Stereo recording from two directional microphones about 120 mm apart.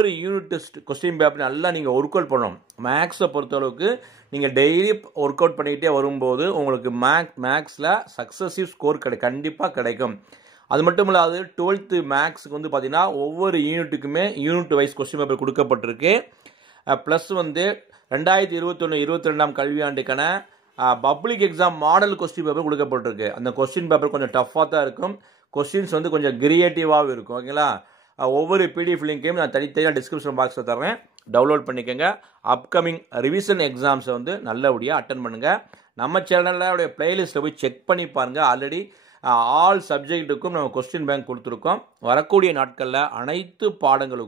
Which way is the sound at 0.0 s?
45° right (ahead or behind).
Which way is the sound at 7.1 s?
40° right (ahead or behind).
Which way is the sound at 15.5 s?
60° right (ahead or behind).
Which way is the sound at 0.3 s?
30° right (ahead or behind).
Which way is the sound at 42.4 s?
60° right (ahead or behind).